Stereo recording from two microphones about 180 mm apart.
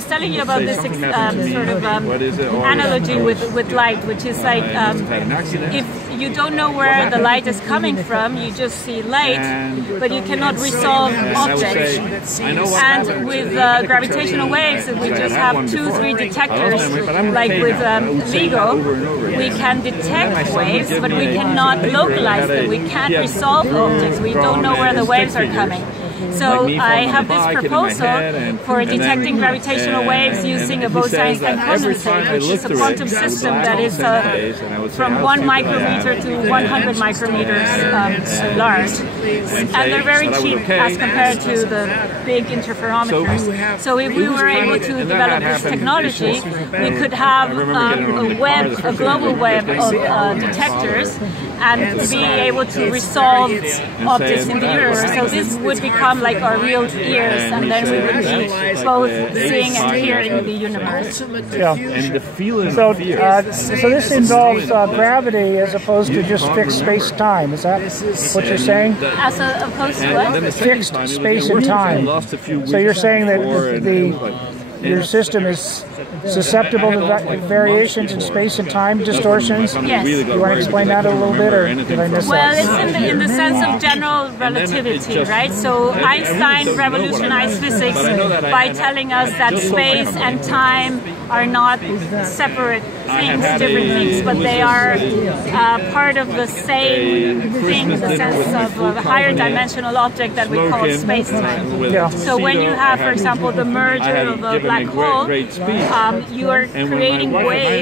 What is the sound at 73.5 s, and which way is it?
Speech, 40° right (ahead or behind).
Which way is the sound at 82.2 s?
5° right (ahead or behind).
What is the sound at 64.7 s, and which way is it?
Speech, 20° right (ahead or behind).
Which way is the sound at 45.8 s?
5° right (ahead or behind).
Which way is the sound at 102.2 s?
5° right (ahead or behind).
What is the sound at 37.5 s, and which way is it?
Speech, 55° left (ahead or behind).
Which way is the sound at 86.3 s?
5° right (ahead or behind).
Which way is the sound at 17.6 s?
5° right (ahead or behind).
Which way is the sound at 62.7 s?
10° right (ahead or behind).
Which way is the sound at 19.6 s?
5° right (ahead or behind).